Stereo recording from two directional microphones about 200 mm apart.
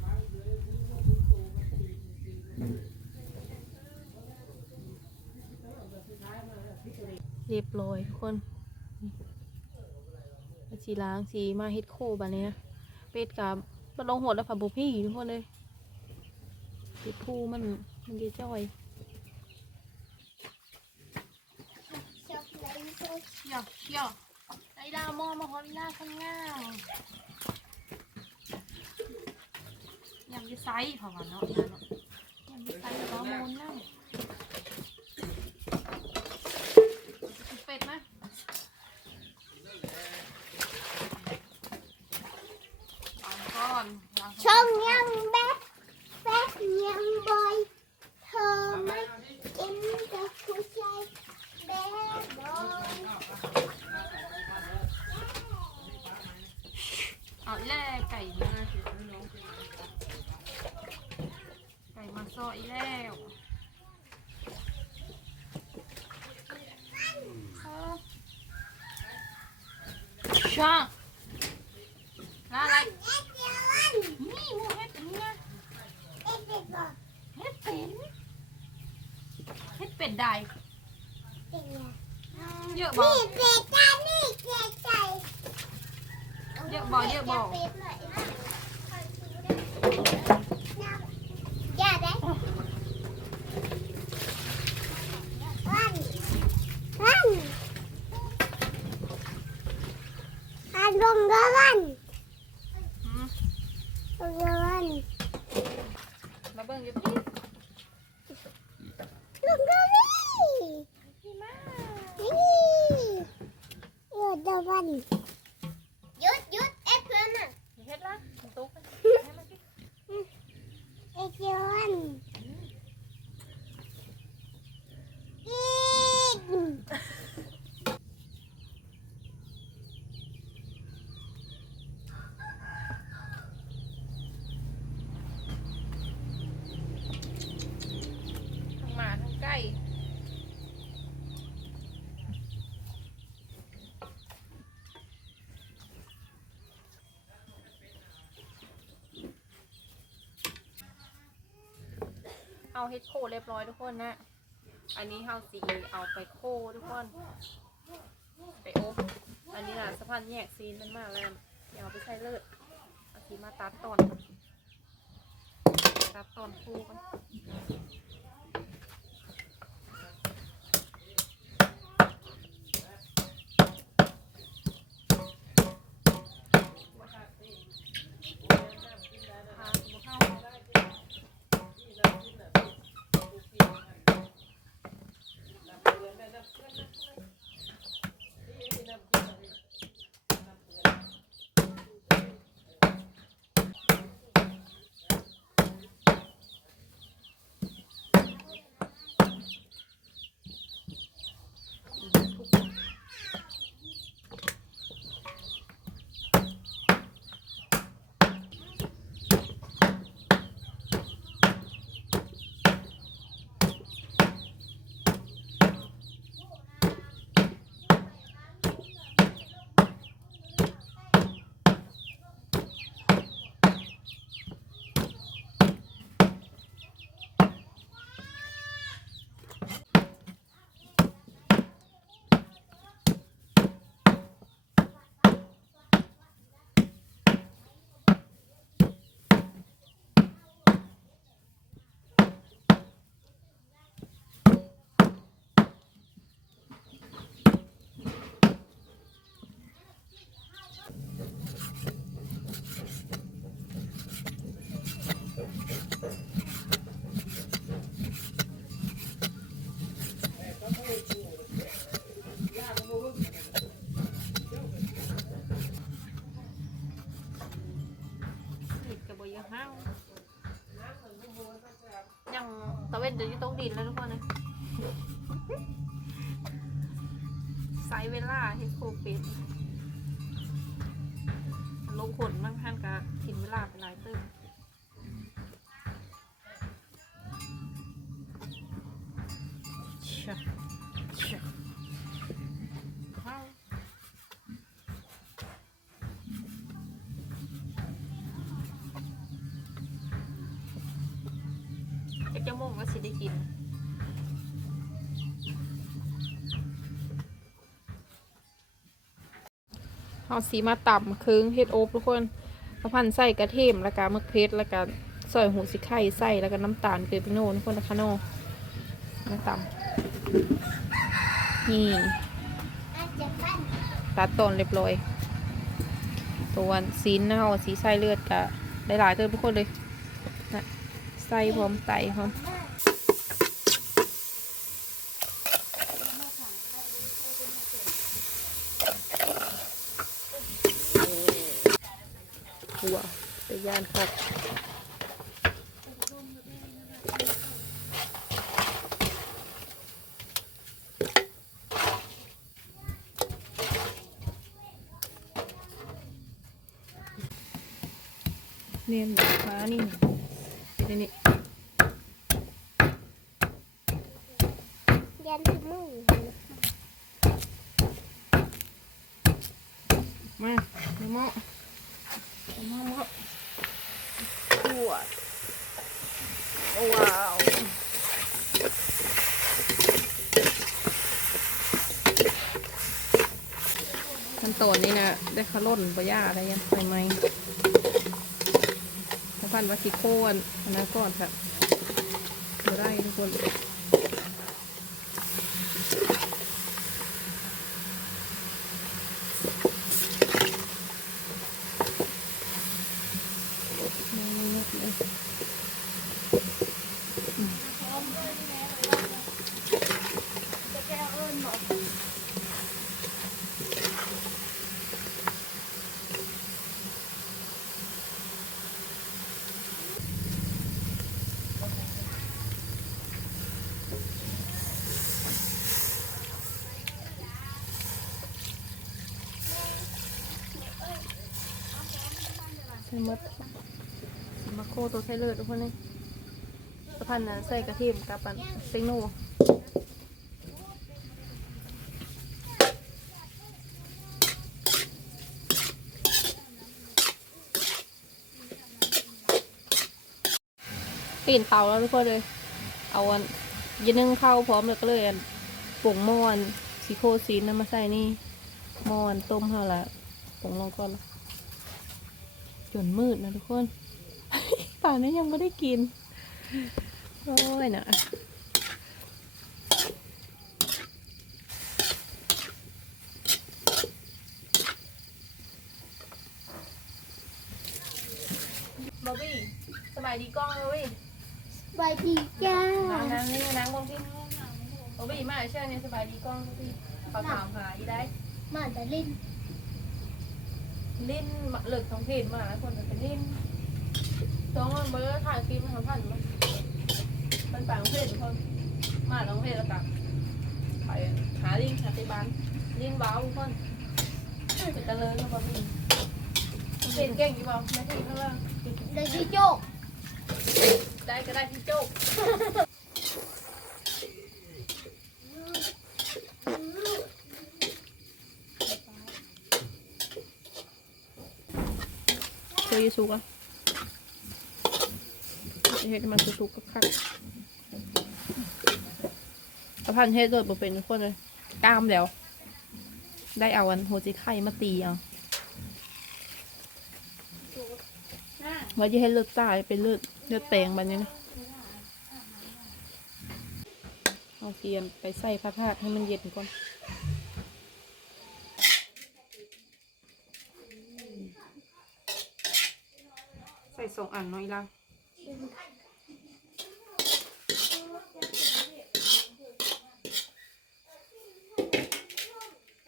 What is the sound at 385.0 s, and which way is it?
Speech, 50° left (ahead or behind).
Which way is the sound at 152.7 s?
5° right (ahead or behind).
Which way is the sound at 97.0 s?
10° left (ahead or behind).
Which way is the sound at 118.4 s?
25° right (ahead or behind).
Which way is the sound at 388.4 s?
5° right (ahead or behind).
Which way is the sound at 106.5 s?
5° right (ahead or behind).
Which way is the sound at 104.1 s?
Centre (ahead or behind).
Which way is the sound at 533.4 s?
45° left (ahead or behind).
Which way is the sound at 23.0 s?
Centre (ahead or behind).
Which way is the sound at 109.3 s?
45° left (ahead or behind).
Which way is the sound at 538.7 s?
35° left (ahead or behind).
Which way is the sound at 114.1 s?
20° left (ahead or behind).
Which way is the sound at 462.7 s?
20° left (ahead or behind).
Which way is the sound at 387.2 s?
5° right (ahead or behind).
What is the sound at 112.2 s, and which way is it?
Babbling, 30° left (ahead or behind).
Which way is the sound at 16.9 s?
20° left (ahead or behind).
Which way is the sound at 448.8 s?
5° right (ahead or behind).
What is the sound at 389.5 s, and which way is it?
Speech, 55° left (ahead or behind).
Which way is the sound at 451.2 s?
25° left (ahead or behind).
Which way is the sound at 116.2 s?
65° right (ahead or behind).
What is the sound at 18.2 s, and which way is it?
A woman's voice, 5° right (ahead or behind).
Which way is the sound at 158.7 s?
5° left (ahead or behind).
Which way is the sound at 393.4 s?
5° right (ahead or behind).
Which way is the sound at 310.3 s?
5° right (ahead or behind).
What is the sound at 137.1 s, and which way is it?
Bird, 10° right (ahead or behind).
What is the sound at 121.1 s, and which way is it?
Child singing, 30° left (ahead or behind).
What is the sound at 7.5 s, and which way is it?
Speech, 5° right (ahead or behind).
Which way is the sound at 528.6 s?
10° right (ahead or behind).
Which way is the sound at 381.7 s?
10° right (ahead or behind).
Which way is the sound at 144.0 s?
5° left (ahead or behind).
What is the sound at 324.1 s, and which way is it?
A woman's voice, 5° right (ahead or behind).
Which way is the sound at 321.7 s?
10° right (ahead or behind).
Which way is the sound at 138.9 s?
10° right (ahead or behind).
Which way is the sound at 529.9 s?
45° left (ahead or behind).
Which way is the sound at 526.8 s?
5° left (ahead or behind).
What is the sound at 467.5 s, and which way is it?
Stir, 45° left (ahead or behind).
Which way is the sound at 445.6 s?
5° right (ahead or behind).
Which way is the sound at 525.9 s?
45° left (ahead or behind).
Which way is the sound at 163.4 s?
10° right (ahead or behind).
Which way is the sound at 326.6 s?
5° right (ahead or behind).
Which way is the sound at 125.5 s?
30° left (ahead or behind).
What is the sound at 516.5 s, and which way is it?
Cough, 5° right (ahead or behind).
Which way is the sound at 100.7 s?
10° left (ahead or behind).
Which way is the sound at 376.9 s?
10° right (ahead or behind).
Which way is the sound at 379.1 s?
15° right (ahead or behind).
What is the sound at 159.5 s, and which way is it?
Speech, 5° right (ahead or behind).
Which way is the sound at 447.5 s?
Centre (ahead or behind).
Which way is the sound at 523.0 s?
45° left (ahead or behind).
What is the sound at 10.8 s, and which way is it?
A woman's voice, 5° right (ahead or behind).